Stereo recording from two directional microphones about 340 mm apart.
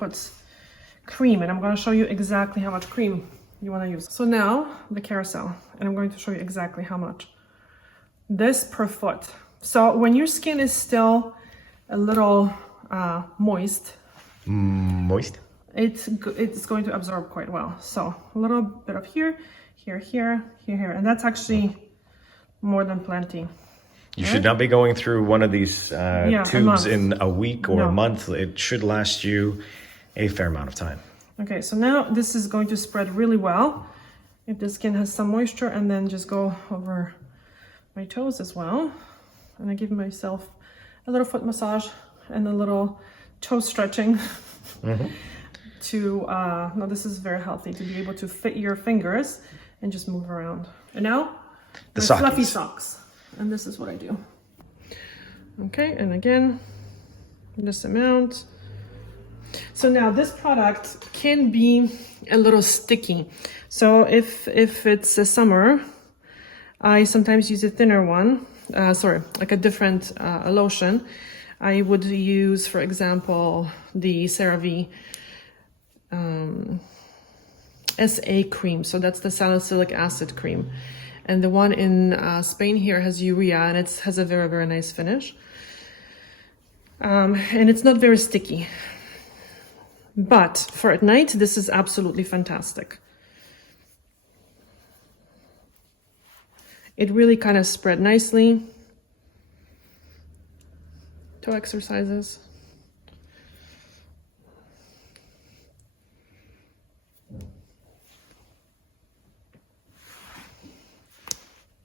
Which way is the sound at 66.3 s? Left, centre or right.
Left.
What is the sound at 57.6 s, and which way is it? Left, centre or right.
Speech, left.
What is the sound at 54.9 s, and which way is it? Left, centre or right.
Speech, left.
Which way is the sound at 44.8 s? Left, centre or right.
Centre.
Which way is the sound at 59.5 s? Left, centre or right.
Left.